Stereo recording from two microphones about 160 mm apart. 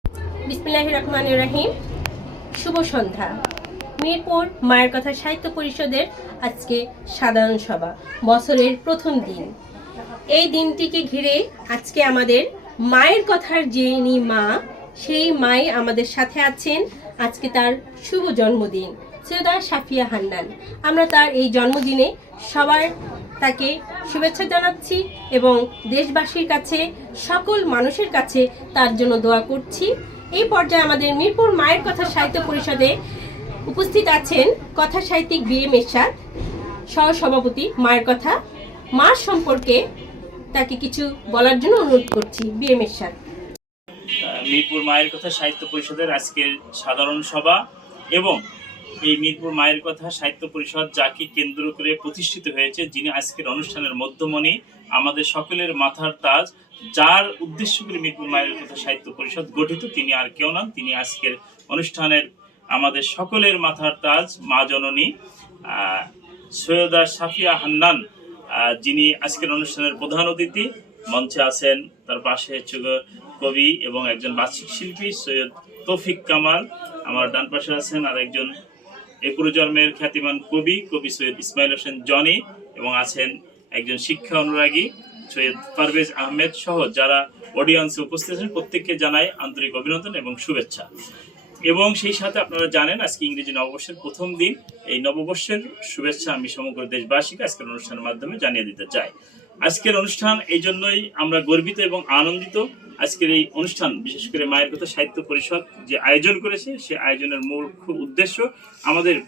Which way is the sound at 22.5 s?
10° left (ahead or behind).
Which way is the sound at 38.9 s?
35° left (ahead or behind).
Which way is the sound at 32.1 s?
20° left (ahead or behind).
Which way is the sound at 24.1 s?
15° left (ahead or behind).